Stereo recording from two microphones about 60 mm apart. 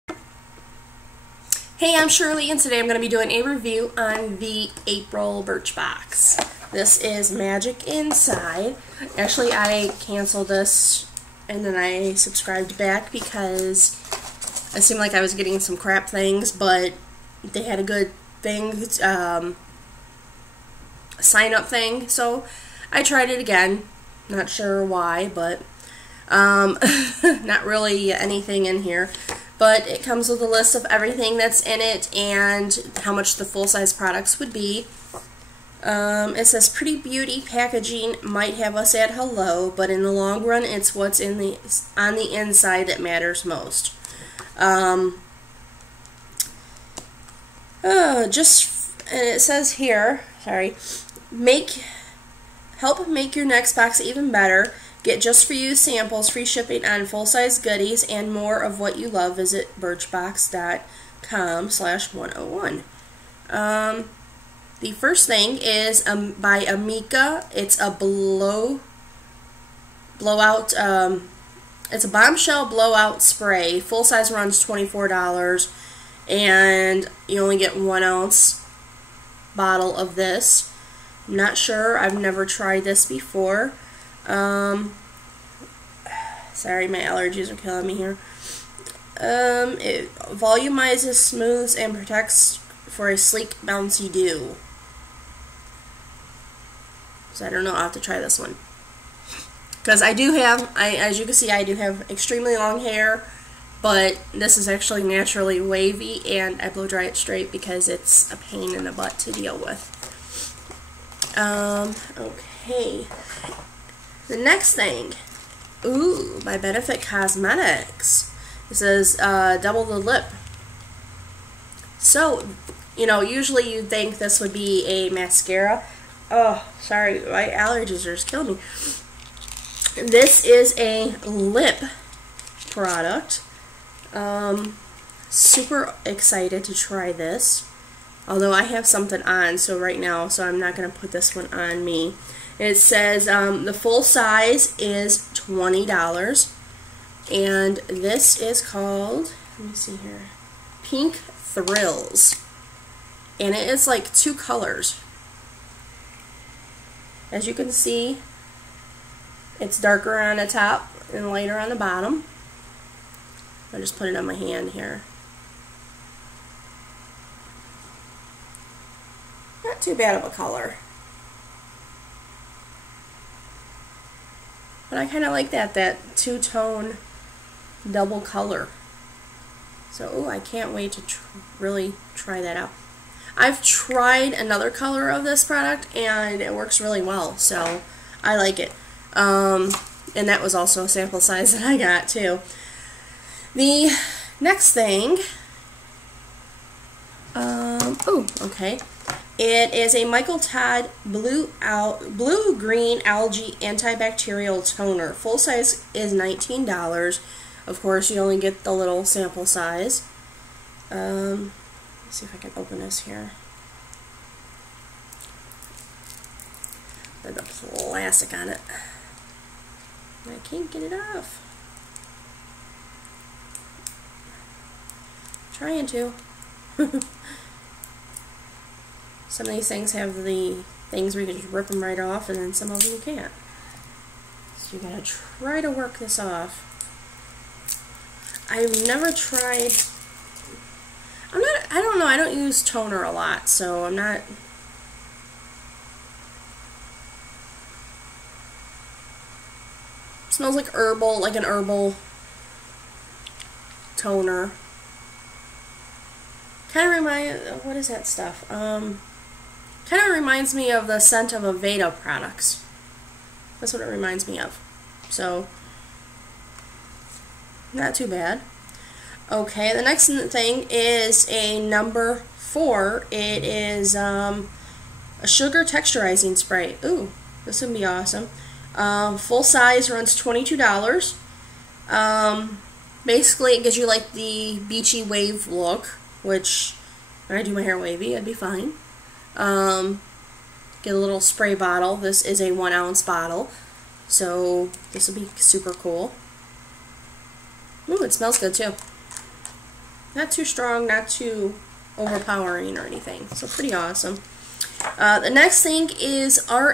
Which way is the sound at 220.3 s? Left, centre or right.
Centre.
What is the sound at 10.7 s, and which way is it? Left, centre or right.
Speech, centre.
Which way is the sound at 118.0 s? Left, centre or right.
Centre.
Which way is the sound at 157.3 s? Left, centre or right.
Centre.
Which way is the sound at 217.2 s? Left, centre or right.
Centre.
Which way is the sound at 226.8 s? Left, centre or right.
Centre.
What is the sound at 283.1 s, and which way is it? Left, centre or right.
Speech, centre.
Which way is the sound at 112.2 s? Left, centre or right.
Centre.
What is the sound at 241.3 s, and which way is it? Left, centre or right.
Speech, centre.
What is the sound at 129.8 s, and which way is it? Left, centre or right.
Speech, centre.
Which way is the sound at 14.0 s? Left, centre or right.
Right.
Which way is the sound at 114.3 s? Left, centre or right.
Centre.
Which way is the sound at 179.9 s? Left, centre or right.
Centre.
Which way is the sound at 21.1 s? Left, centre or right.
Centre.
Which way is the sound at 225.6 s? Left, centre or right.
Centre.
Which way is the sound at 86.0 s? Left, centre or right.
Centre.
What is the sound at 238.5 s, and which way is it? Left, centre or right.
Speech, centre.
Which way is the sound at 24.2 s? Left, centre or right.
Centre.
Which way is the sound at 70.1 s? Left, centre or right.
Centre.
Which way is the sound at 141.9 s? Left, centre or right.
Left.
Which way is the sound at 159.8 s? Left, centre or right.
Centre.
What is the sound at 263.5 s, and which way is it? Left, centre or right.
A woman's voice, centre.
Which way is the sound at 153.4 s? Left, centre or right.
Centre.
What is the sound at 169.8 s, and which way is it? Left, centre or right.
Speech, left.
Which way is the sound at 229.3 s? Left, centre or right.
Centre.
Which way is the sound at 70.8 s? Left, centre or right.
Centre.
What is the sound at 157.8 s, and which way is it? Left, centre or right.
Speech, right.